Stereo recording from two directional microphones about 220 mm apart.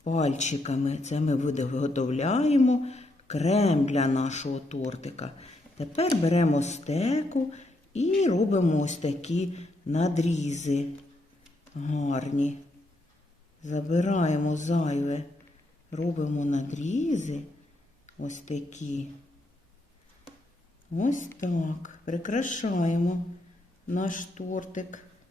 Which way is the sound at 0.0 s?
30° left (ahead or behind).